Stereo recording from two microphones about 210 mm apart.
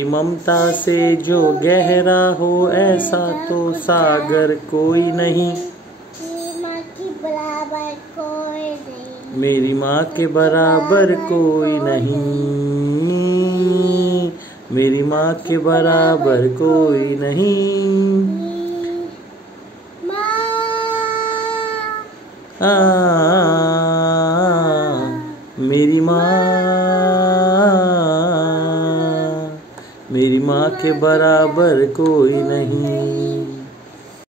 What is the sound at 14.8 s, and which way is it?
Speech, 10° left (ahead or behind).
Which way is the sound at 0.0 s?
15° left (ahead or behind).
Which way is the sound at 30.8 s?
15° left (ahead or behind).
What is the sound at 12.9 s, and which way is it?
Music, 15° left (ahead or behind).